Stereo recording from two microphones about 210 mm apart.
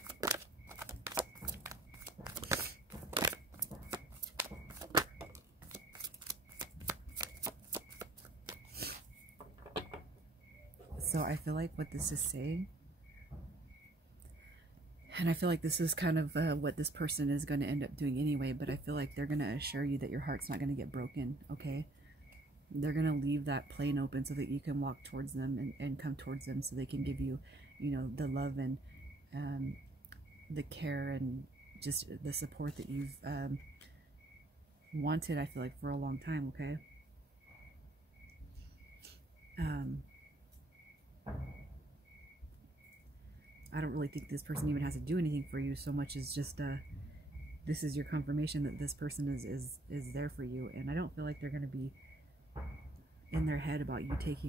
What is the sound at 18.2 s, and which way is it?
Speech, 50° right (ahead or behind).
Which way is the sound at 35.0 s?
50° right (ahead or behind).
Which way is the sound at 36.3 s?
55° right (ahead or behind).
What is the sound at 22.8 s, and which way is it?
Speech, 55° right (ahead or behind).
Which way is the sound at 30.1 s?
55° right (ahead or behind).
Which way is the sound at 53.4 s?
50° right (ahead or behind).